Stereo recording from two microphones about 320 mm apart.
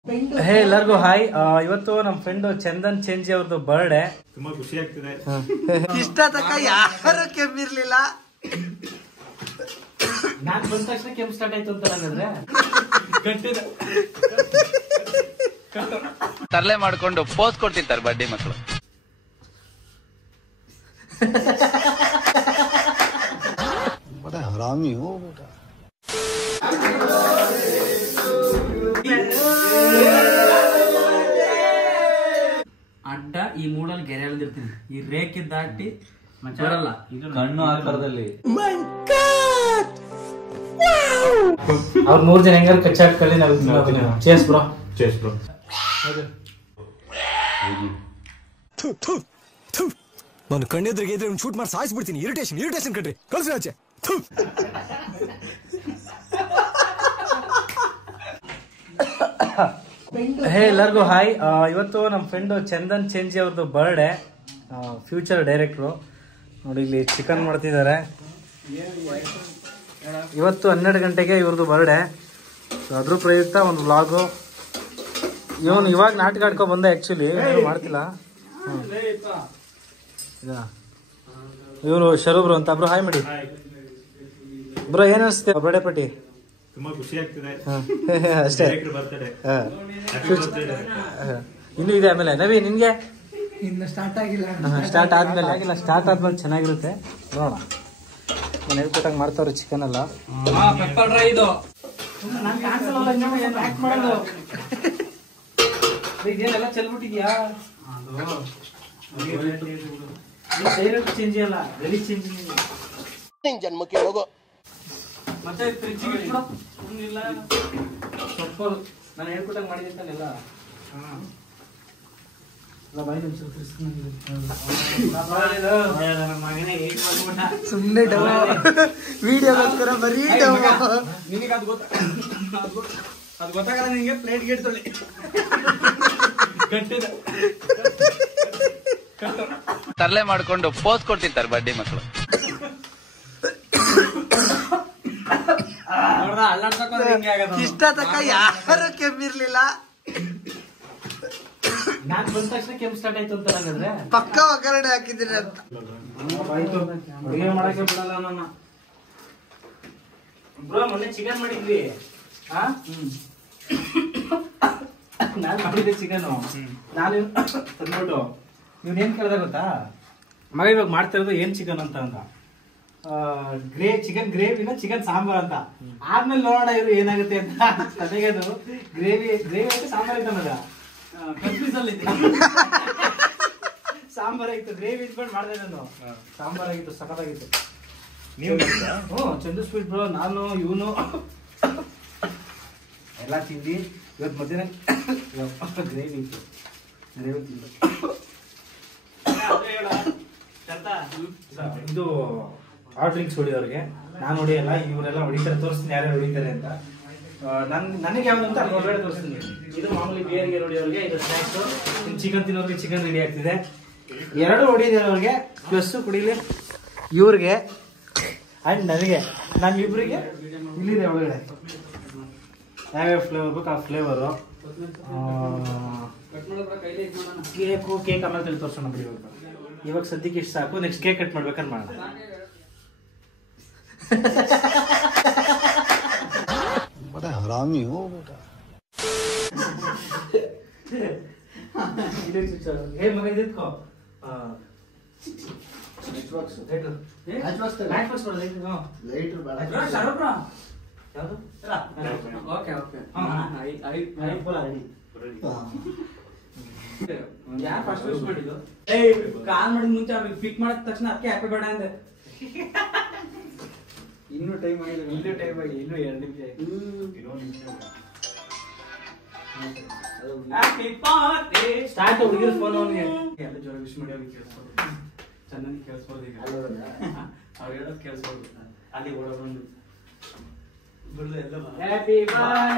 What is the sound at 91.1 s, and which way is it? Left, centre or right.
Speech, centre.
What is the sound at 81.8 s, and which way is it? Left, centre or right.
A man's voice, centre.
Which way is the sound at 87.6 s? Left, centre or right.
Centre.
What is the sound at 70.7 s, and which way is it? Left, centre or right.
Speech, centre.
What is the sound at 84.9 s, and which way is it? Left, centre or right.
Speech, centre.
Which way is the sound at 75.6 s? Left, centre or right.
Centre.